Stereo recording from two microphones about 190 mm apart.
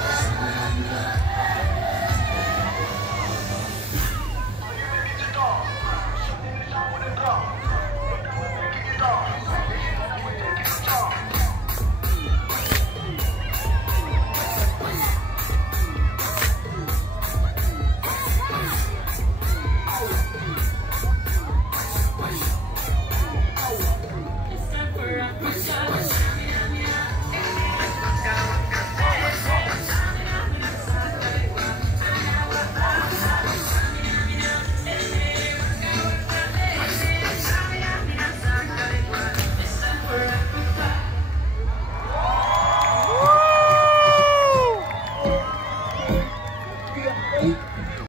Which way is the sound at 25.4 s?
30° right (ahead or behind).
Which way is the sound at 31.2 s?
20° right (ahead or behind).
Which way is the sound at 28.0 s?
Centre (ahead or behind).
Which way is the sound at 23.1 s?
30° right (ahead or behind).